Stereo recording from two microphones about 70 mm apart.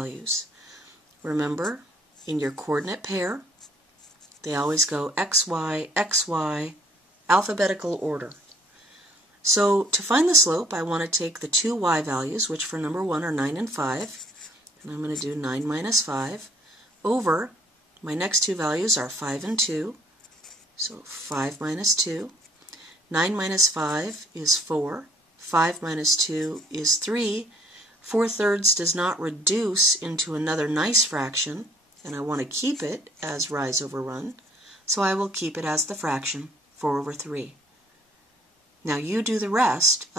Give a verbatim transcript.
values. Remember, in your coordinate pair, they always go x, y, x, y, alphabetical order. So to find the slope, I want to take the two y values, which for number one are nine and five, and I'm going to do nine minus five, over my next two values are five and two, so five minus two. nine minus five is four, five minus two is three. four thirds does not reduce into another nice fraction, and I want to keep it as rise over run, so I will keep it as the fraction four over three. Now you do the rest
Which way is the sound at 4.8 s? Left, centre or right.
Centre.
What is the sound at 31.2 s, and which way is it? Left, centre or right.
Speech, right.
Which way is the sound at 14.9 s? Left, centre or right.
Right.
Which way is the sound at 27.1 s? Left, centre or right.
Centre.